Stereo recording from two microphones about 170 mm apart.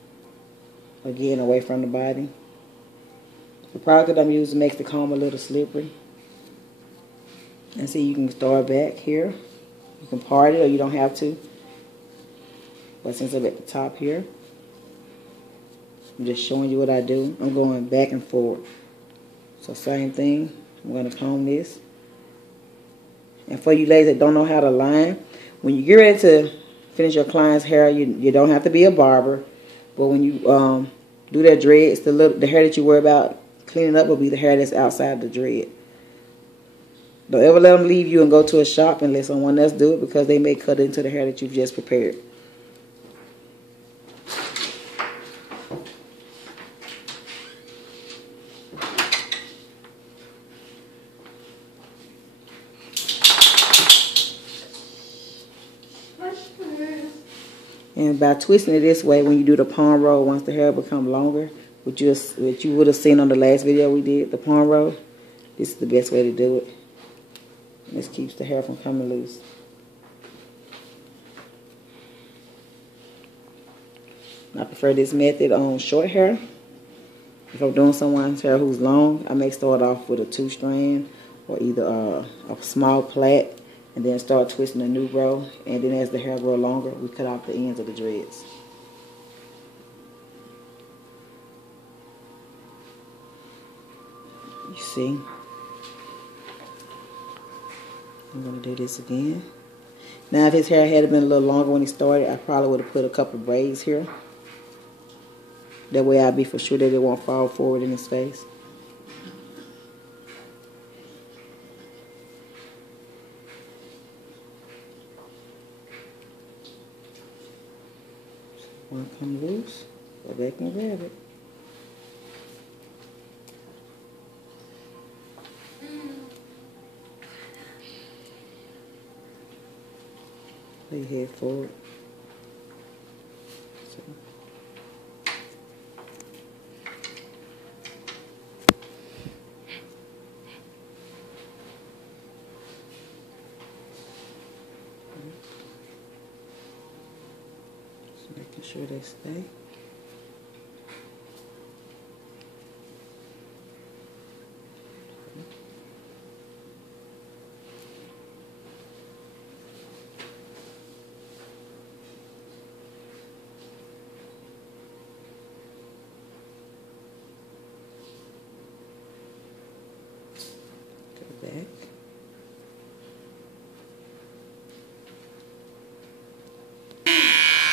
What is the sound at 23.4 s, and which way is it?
Speech, 15° left (ahead or behind).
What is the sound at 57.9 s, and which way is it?
Speech, 20° left (ahead or behind).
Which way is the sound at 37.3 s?
15° left (ahead or behind).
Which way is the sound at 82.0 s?
40° left (ahead or behind).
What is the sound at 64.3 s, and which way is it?
Speech, 25° left (ahead or behind).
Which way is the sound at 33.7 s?
20° left (ahead or behind).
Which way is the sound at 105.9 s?
25° left (ahead or behind).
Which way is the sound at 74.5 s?
15° left (ahead or behind).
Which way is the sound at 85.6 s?
20° left (ahead or behind).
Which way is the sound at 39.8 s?
15° left (ahead or behind).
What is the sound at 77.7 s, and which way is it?
Speech, 20° left (ahead or behind).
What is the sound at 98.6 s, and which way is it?
Speech, 35° left (ahead or behind).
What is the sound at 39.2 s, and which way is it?
Speech, 30° left (ahead or behind).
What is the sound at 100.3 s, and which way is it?
Speech, 40° left (ahead or behind).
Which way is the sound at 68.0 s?
30° left (ahead or behind).